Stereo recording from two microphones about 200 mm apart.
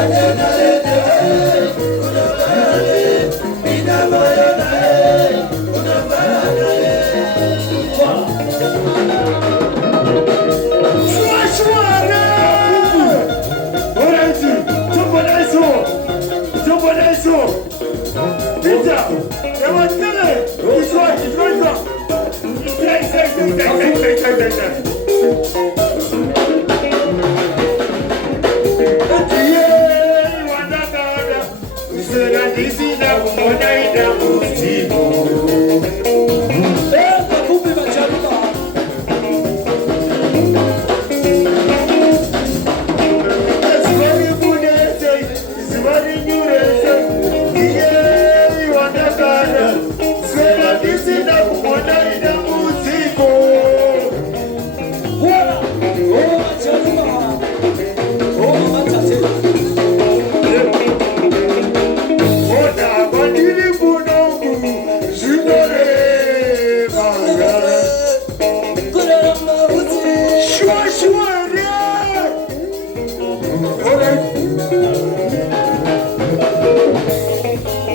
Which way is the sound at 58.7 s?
55° left (ahead or behind).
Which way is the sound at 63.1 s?
55° left (ahead or behind).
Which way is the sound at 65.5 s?
60° left (ahead or behind).